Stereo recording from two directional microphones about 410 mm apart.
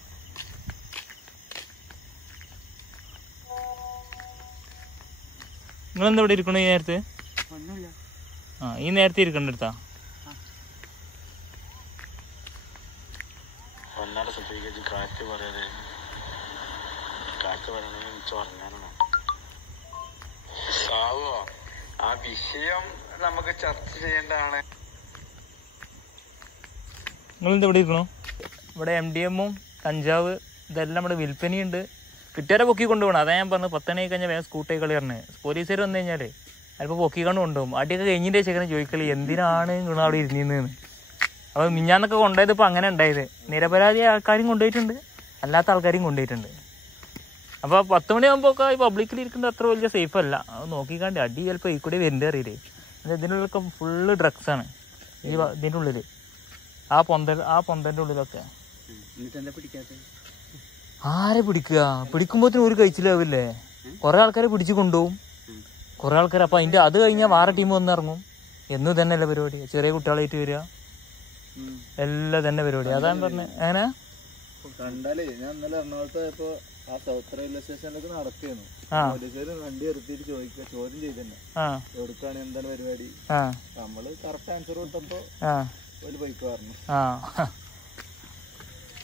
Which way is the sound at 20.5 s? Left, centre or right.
Left.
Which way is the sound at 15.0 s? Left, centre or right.
Left.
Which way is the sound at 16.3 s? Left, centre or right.
Left.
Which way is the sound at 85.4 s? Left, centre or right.
Centre.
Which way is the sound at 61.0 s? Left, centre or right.
Centre.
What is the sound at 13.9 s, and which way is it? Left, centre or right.
Radio, left.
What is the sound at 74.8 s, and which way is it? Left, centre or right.
Speech, centre.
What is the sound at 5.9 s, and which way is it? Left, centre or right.
Speech, centre.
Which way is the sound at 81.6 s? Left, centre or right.
Centre.